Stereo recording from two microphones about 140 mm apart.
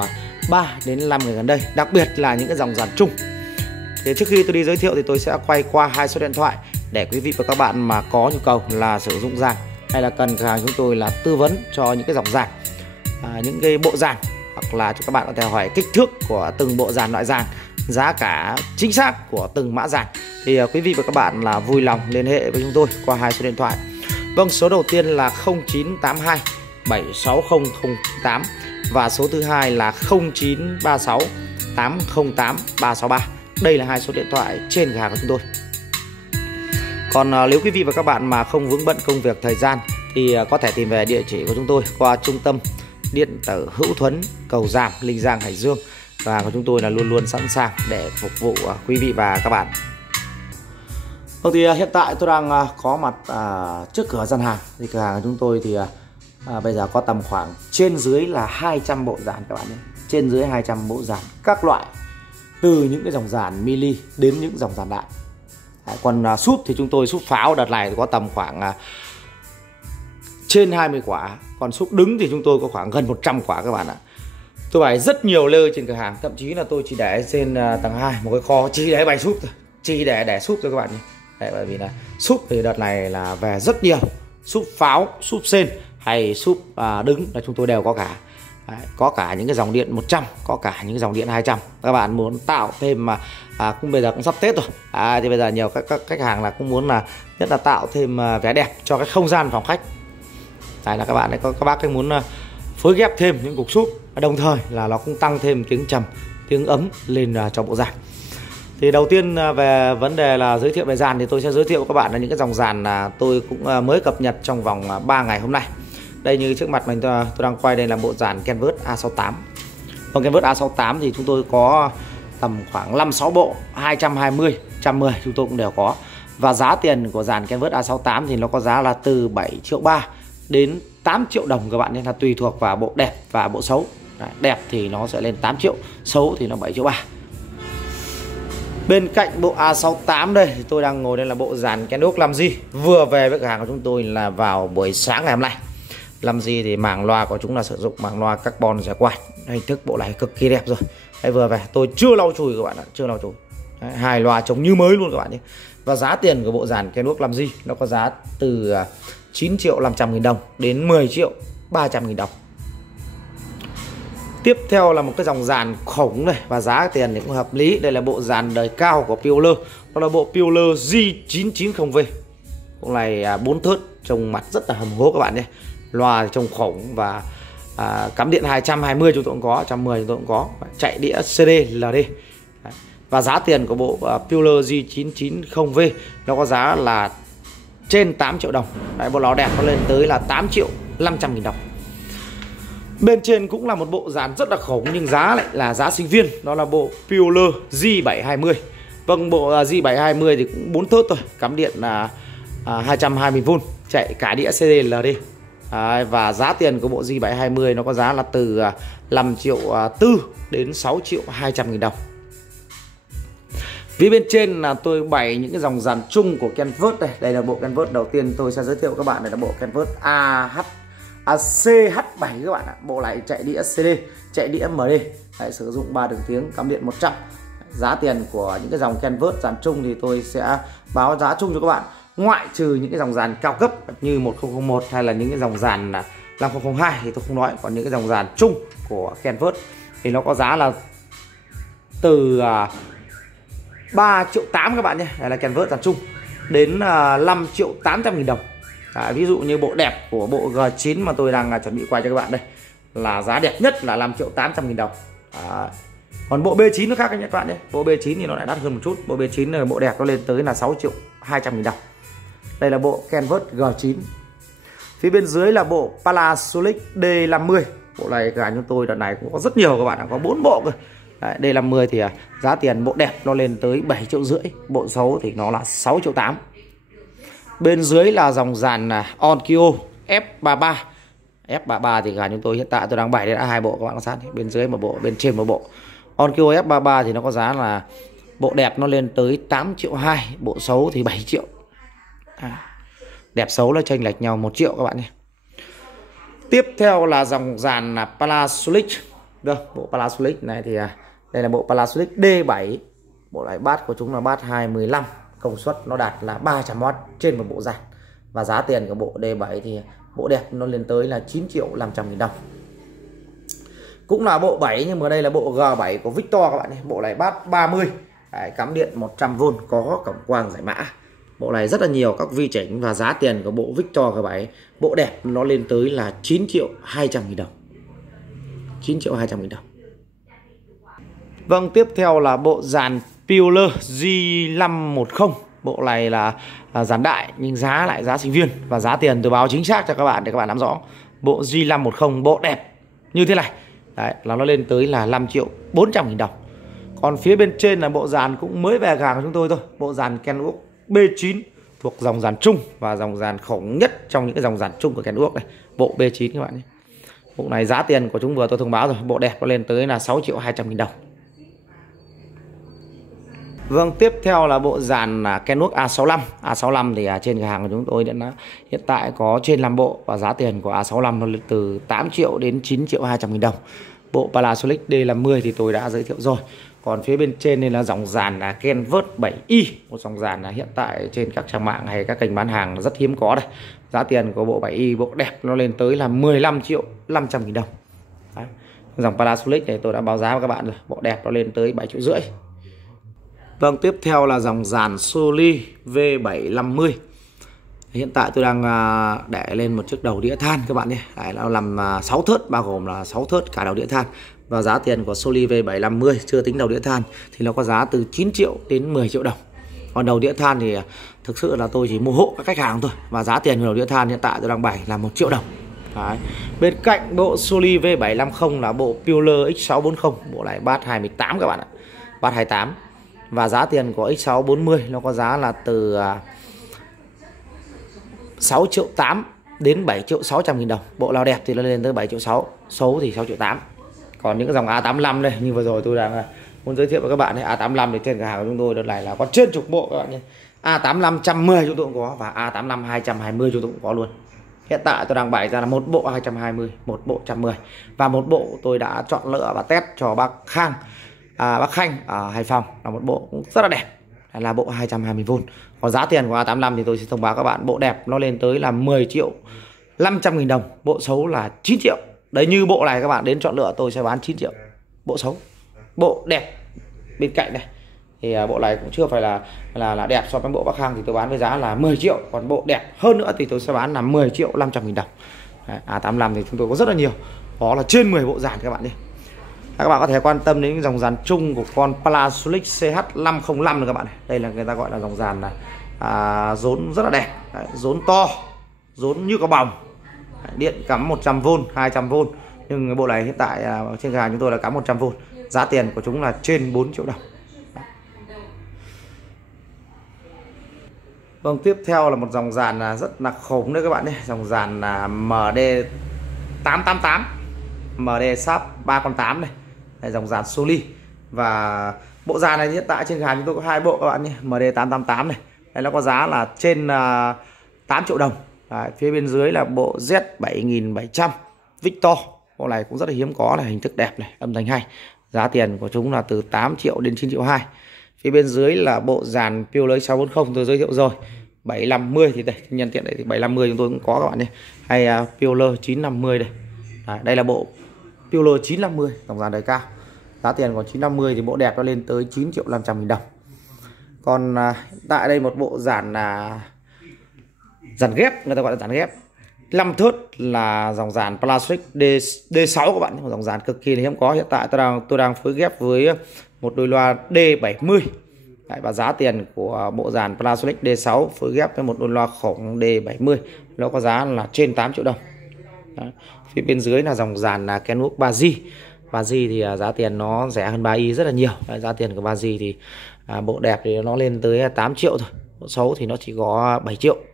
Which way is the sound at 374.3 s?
5° left (ahead or behind).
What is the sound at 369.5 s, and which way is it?
Speech, 15° right (ahead or behind).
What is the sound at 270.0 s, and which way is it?
Speech, 15° left (ahead or behind).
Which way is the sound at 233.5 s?
5° left (ahead or behind).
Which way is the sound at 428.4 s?
25° left (ahead or behind).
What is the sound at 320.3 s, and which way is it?
Speech, 10° right (ahead or behind).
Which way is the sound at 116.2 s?
15° left (ahead or behind).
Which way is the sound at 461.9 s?
15° left (ahead or behind).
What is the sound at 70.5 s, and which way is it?
Speech, 5° left (ahead or behind).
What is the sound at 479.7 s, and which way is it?
A man's voice, 5° left (ahead or behind).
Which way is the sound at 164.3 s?
15° left (ahead or behind).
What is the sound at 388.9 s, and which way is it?
A man's voice, 10° left (ahead or behind).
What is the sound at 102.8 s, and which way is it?
Speech, 10° left (ahead or behind).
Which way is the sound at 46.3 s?
10° left (ahead or behind).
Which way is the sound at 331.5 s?
5° left (ahead or behind).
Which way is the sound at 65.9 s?
20° left (ahead or behind).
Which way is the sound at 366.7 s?
10° right (ahead or behind).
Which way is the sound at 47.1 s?
25° left (ahead or behind).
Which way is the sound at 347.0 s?
10° left (ahead or behind).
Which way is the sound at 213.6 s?
15° left (ahead or behind).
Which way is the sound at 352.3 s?
10° left (ahead or behind).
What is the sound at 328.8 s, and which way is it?
Speech, centre (ahead or behind).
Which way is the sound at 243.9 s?
15° left (ahead or behind).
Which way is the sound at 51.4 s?
5° left (ahead or behind).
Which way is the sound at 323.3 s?
Centre (ahead or behind).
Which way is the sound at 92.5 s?
15° right (ahead or behind).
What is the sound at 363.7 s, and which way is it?
A man's voice, 15° left (ahead or behind).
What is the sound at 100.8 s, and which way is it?
Speech, centre (ahead or behind).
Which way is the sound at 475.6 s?
15° left (ahead or behind).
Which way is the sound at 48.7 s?
15° left (ahead or behind).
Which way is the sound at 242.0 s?
10° left (ahead or behind).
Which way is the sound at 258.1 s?
5° right (ahead or behind).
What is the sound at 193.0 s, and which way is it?
Speech, centre (ahead or behind).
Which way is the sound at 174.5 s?
30° left (ahead or behind).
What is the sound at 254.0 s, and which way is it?
Speech, 15° left (ahead or behind).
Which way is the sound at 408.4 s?
5° left (ahead or behind).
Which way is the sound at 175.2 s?
15° left (ahead or behind).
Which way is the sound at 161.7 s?
20° left (ahead or behind).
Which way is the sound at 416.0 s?
5° left (ahead or behind).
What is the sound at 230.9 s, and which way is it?
Speech, 35° right (ahead or behind).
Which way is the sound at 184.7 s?
10° left (ahead or behind).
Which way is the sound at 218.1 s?
25° right (ahead or behind).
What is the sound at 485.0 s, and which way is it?
A man's voice, 15° left (ahead or behind).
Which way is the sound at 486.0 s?
5° left (ahead or behind).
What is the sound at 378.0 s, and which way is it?
A man's voice, 10° left (ahead or behind).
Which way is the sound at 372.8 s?
20° left (ahead or behind).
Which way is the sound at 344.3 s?
5° right (ahead or behind).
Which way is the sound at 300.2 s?
15° right (ahead or behind).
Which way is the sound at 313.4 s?
30° right (ahead or behind).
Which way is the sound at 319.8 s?
5° left (ahead or behind).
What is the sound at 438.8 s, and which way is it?
Speech, 20° left (ahead or behind).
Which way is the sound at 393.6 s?
Centre (ahead or behind).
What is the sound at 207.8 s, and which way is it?
Speech, 20° left (ahead or behind).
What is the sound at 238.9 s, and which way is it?
Speech, 15° left (ahead or behind).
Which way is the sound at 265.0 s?
20° right (ahead or behind).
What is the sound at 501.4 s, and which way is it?
Speech, 5° left (ahead or behind).